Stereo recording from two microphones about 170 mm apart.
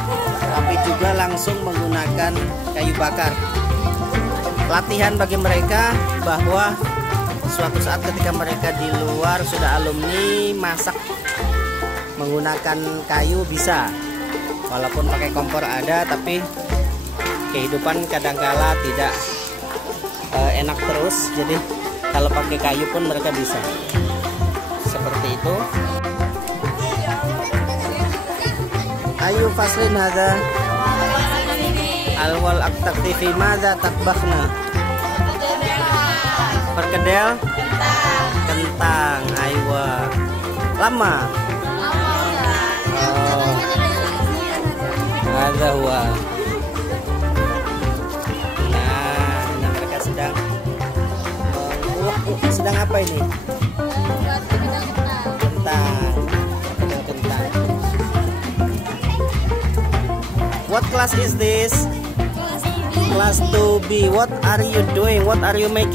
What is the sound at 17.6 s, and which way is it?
Music, centre (ahead or behind).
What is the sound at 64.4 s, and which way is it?
Music, 15° right (ahead or behind).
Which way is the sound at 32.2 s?
5° right (ahead or behind).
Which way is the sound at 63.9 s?
30° right (ahead or behind).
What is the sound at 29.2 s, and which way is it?
Music, 25° right (ahead or behind).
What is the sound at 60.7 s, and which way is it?
Speech, 5° right (ahead or behind).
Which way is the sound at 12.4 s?
20° right (ahead or behind).